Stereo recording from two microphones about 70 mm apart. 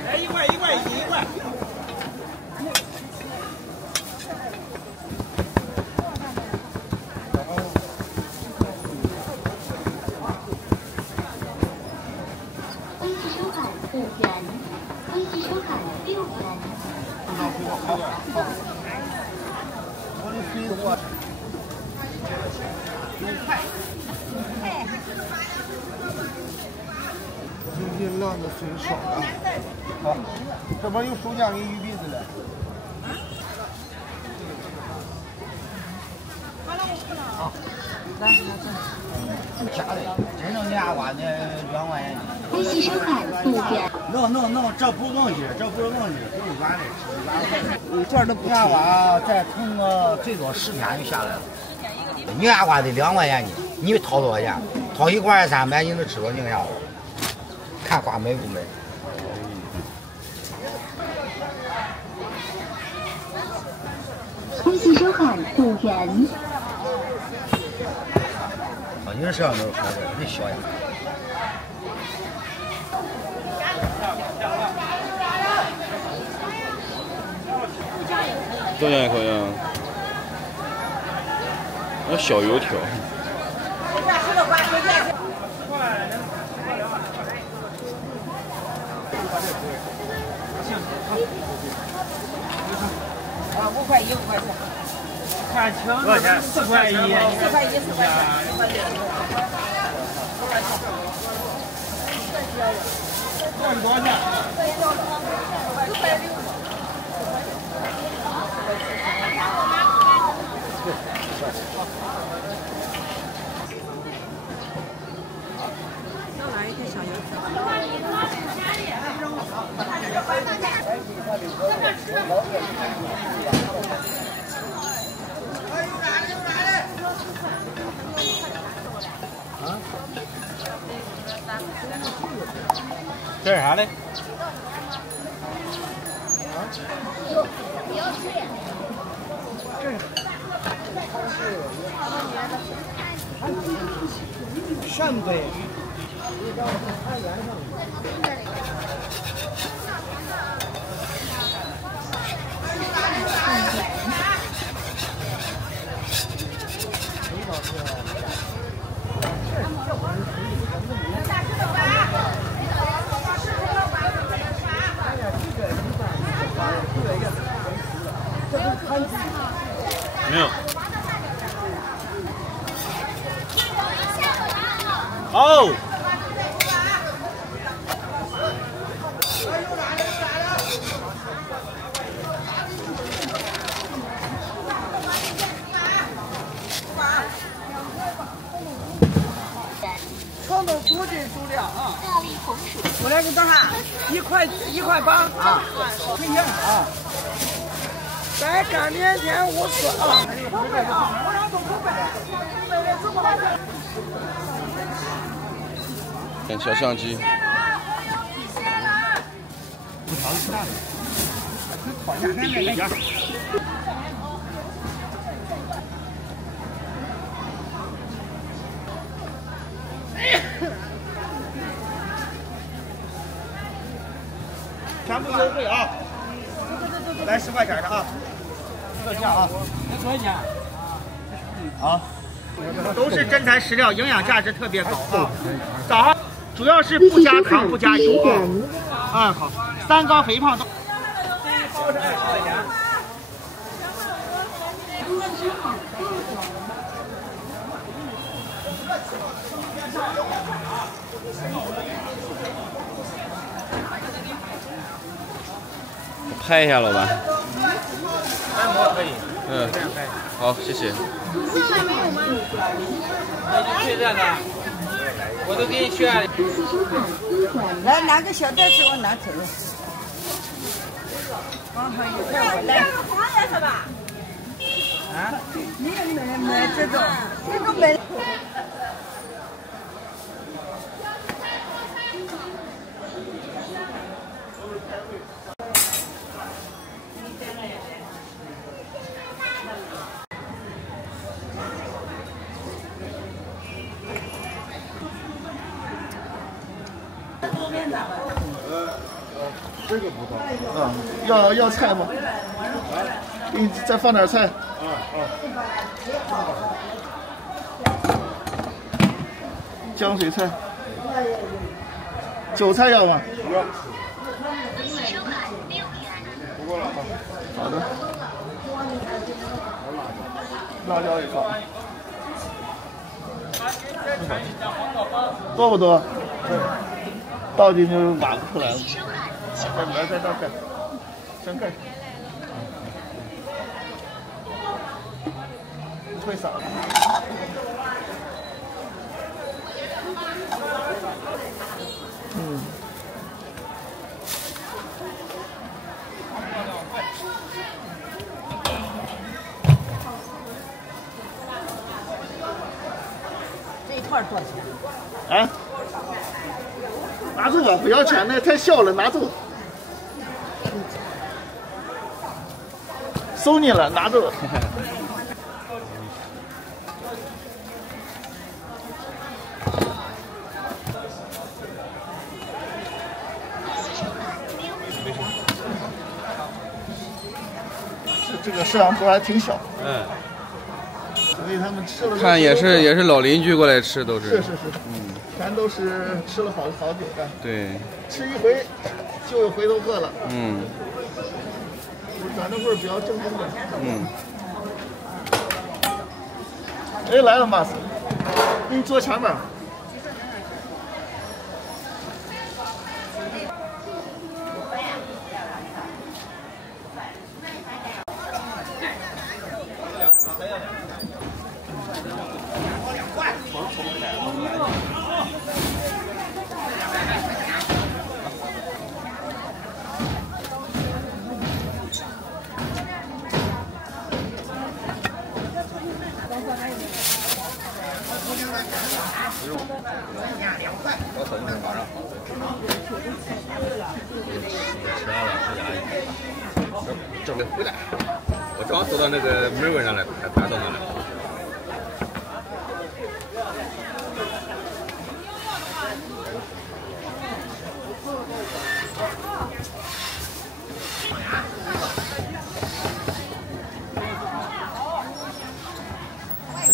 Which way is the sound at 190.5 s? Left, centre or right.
Right.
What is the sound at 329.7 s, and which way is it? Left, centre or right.
Speech, centre.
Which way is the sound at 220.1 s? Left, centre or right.
Centre.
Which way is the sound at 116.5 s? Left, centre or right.
Right.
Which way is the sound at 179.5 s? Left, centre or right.
Left.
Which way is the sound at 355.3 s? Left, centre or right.
Centre.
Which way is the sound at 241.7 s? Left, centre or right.
Right.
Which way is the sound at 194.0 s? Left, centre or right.
Right.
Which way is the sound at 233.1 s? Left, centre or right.
Centre.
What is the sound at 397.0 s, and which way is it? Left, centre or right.
Speech, centre.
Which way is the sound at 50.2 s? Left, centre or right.
Left.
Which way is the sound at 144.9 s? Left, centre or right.
Left.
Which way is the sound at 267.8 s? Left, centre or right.
Left.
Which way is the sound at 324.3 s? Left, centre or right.
Centre.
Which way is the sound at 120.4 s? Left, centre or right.
Right.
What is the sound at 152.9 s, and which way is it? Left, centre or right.
Chatter, left.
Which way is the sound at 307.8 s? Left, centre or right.
Centre.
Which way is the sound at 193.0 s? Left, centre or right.
Left.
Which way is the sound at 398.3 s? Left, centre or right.
Centre.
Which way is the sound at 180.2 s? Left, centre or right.
Left.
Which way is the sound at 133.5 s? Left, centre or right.
Left.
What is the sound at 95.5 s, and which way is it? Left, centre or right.
Speech, right.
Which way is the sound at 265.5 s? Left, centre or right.
Centre.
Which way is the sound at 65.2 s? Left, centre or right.
Left.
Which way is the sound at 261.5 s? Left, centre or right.
Right.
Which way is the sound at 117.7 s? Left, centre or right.
Right.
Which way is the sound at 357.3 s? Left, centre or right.
Left.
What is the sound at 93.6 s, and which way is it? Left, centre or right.
Speech, right.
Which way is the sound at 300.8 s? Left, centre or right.
Right.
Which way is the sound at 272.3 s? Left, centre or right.
Left.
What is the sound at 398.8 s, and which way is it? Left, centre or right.
Speech, centre.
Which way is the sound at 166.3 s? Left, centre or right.
Right.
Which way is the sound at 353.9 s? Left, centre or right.
Left.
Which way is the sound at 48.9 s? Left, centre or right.
Left.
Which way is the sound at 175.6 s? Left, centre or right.
Right.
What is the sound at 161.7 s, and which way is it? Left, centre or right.
Vehicle, right.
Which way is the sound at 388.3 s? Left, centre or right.
Centre.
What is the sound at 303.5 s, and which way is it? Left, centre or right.
Speech, right.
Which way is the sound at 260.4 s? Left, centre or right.
Centre.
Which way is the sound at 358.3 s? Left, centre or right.
Centre.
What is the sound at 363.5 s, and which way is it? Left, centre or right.
Speech, centre.